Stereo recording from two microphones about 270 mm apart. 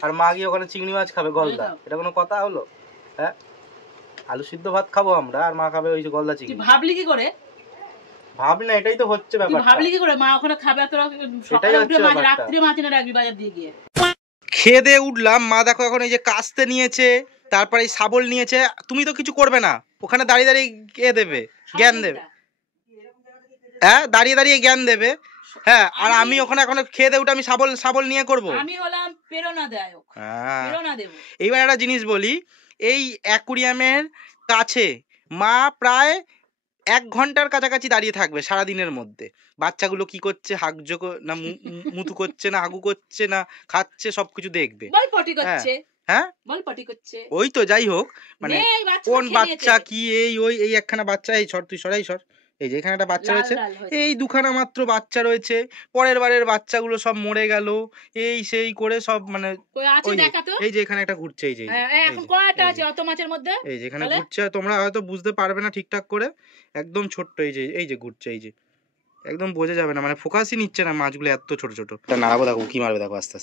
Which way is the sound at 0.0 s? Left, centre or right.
Centre.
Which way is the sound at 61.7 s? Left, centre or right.
Centre.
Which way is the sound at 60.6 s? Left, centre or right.
Centre.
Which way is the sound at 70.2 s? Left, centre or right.
Left.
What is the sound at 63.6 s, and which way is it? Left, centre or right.
Speech, centre.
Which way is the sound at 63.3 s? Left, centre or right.
Right.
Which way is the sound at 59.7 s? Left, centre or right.
Right.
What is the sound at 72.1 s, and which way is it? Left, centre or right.
Speech, centre.